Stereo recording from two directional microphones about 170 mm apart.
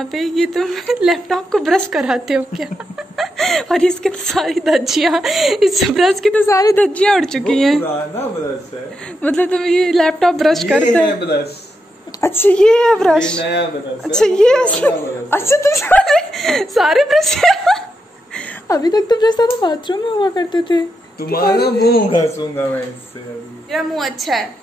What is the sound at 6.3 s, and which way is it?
A woman's voice, 15° left (ahead or behind).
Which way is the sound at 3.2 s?
Centre (ahead or behind).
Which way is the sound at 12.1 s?
25° left (ahead or behind).